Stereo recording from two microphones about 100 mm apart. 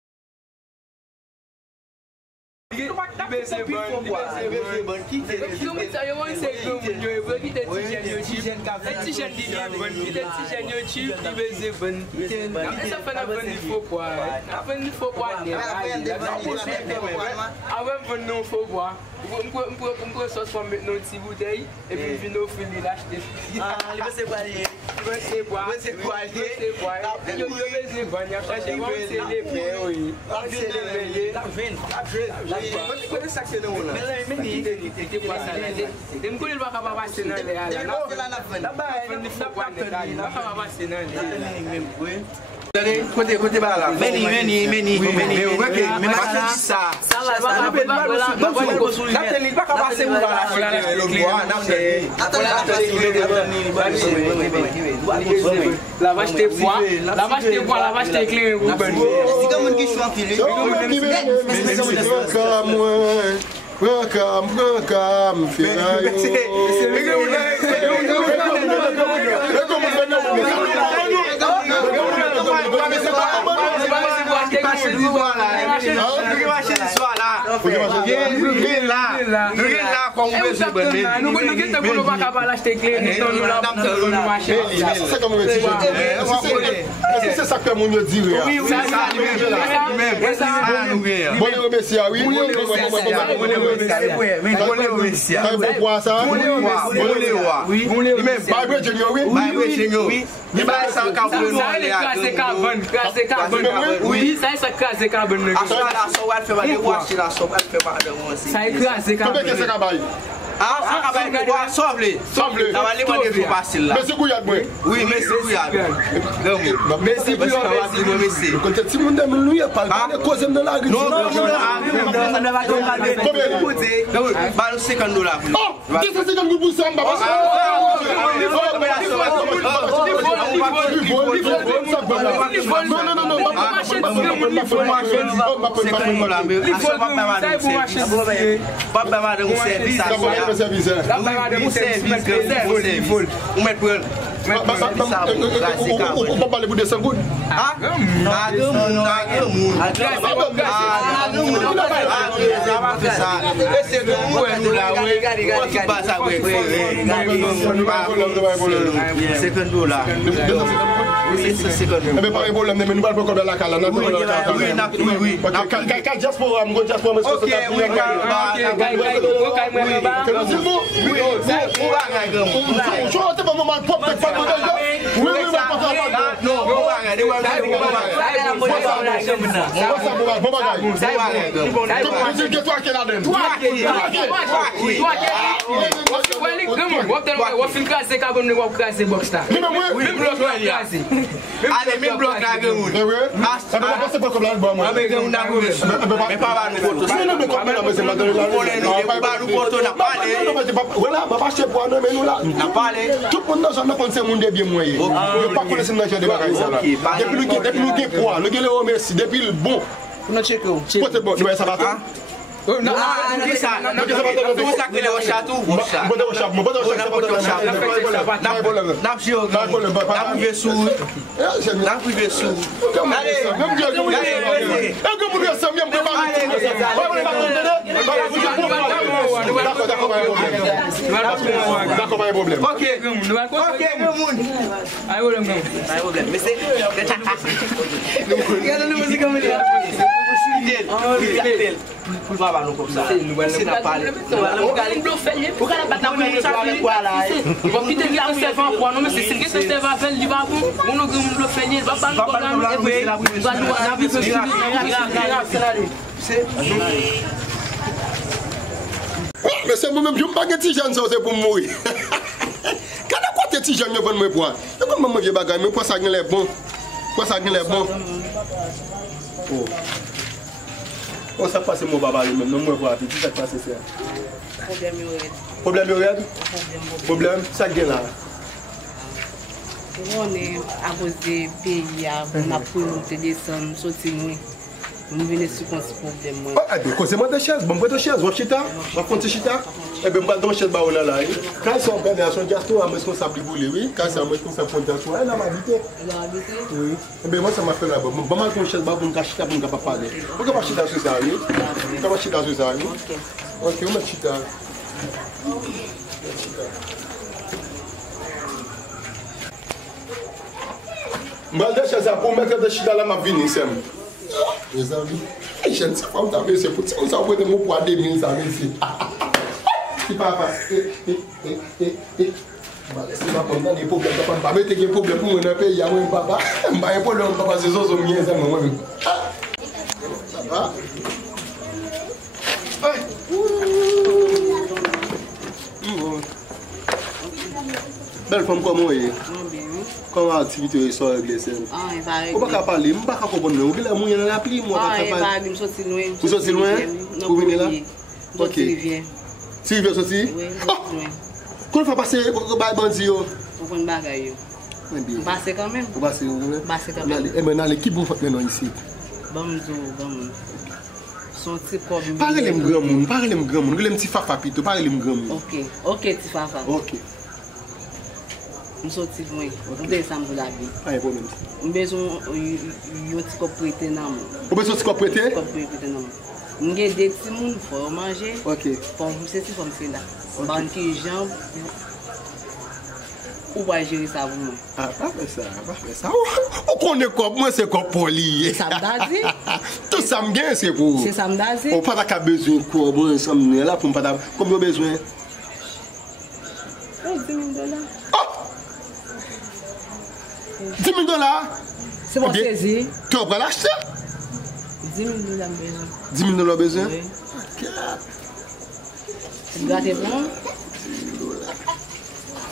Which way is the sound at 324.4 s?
5° right (ahead or behind).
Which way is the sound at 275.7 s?
5° left (ahead or behind).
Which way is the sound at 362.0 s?
5° left (ahead or behind).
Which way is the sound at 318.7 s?
5° right (ahead or behind).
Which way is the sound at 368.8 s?
10° right (ahead or behind).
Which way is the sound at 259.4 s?
Centre (ahead or behind).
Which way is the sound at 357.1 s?
20° left (ahead or behind).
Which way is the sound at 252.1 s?
15° right (ahead or behind).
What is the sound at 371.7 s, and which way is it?
Speech, 5° right (ahead or behind).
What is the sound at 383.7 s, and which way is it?
Speech, 5° right (ahead or behind).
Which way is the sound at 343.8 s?
5° left (ahead or behind).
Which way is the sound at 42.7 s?
15° right (ahead or behind).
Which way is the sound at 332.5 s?
15° left (ahead or behind).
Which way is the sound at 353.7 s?
10° right (ahead or behind).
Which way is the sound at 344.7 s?
10° right (ahead or behind).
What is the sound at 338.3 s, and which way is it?
A man's voice, 5° left (ahead or behind).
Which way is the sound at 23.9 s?
10° right (ahead or behind).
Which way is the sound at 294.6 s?
15° right (ahead or behind).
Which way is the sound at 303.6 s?
25° left (ahead or behind).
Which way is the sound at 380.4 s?
5° right (ahead or behind).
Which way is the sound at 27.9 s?
5° left (ahead or behind).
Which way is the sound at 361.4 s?
10° right (ahead or behind).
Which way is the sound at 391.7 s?
Centre (ahead or behind).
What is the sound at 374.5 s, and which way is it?
Speech, 5° left (ahead or behind).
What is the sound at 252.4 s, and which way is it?
A man's voice, 5° right (ahead or behind).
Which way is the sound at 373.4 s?
10° right (ahead or behind).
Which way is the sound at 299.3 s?
5° right (ahead or behind).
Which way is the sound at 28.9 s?
15° right (ahead or behind).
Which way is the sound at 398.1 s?
5° left (ahead or behind).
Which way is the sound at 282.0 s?
Centre (ahead or behind).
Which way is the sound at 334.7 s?
5° left (ahead or behind).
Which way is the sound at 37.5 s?
15° left (ahead or behind).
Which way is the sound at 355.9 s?
15° left (ahead or behind).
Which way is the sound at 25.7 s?
10° right (ahead or behind).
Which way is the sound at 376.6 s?
5° right (ahead or behind).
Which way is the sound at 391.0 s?
30° right (ahead or behind).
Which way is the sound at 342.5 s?
5° left (ahead or behind).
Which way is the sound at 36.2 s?
Centre (ahead or behind).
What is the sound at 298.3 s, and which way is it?
A man's voice, 20° right (ahead or behind).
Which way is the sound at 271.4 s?
Centre (ahead or behind).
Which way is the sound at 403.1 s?
5° right (ahead or behind).